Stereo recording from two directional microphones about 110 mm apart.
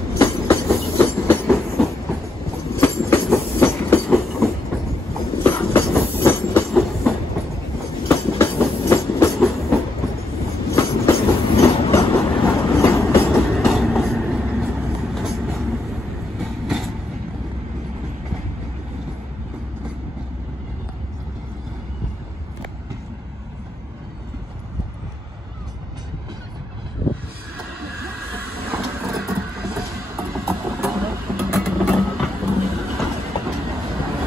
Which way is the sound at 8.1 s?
25° left (ahead or behind).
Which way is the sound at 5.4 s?
25° left (ahead or behind).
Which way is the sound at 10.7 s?
25° left (ahead or behind).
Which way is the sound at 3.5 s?
20° left (ahead or behind).